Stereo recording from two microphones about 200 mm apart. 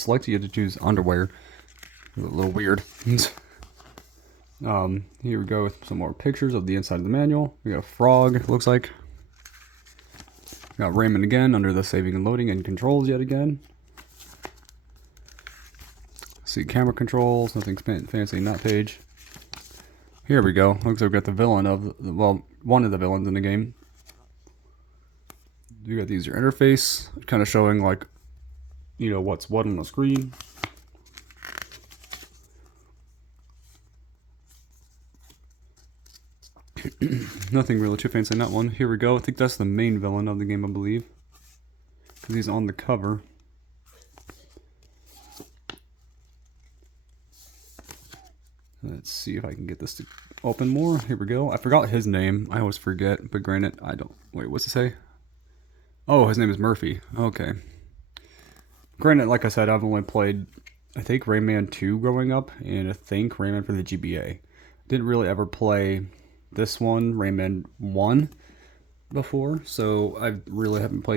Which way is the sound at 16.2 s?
65° right (ahead or behind).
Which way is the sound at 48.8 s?
50° right (ahead or behind).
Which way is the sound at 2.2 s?
65° right (ahead or behind).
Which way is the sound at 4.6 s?
45° right (ahead or behind).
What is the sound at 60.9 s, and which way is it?
Speech, 55° right (ahead or behind).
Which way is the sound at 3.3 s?
5° right (ahead or behind).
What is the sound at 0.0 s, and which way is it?
Speech, 50° right (ahead or behind).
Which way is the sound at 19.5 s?
20° right (ahead or behind).